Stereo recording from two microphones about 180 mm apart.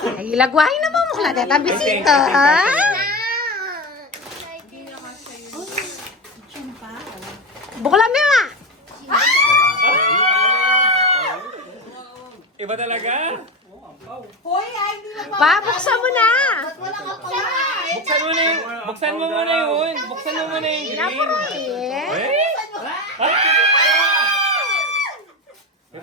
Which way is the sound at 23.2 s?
35° right (ahead or behind).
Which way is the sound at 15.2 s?
Centre (ahead or behind).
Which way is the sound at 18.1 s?
35° right (ahead or behind).